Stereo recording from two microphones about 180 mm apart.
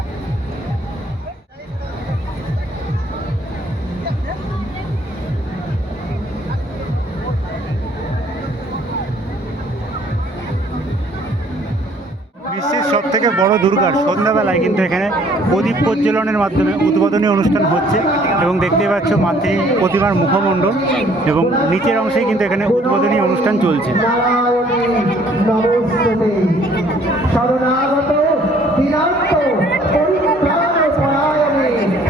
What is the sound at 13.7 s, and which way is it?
Speech, 20° right (ahead or behind).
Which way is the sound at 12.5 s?
20° right (ahead or behind).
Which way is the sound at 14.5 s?
5° right (ahead or behind).